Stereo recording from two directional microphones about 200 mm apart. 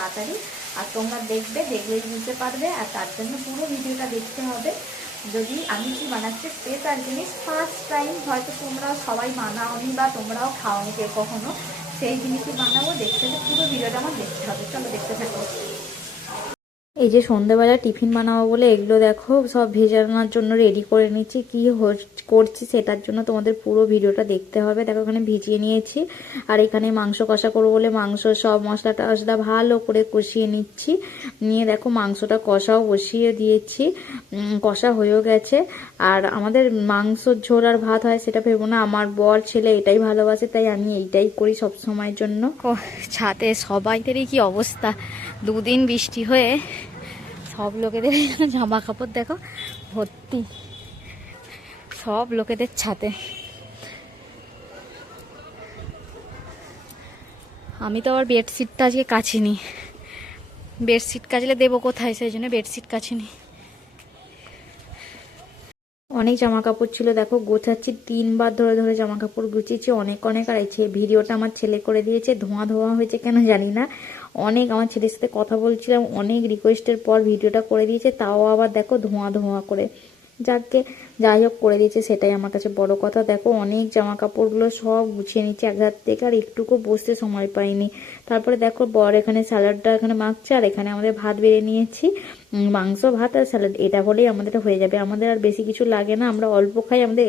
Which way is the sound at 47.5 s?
15° right (ahead or behind).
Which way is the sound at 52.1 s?
10° right (ahead or behind).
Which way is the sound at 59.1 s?
5° right (ahead or behind).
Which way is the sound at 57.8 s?
25° right (ahead or behind).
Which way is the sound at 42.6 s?
10° right (ahead or behind).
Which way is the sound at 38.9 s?
10° left (ahead or behind).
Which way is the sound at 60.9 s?
Centre (ahead or behind).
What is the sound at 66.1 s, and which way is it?
Speech, 15° left (ahead or behind).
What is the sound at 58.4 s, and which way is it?
A woman's voice, 20° right (ahead or behind).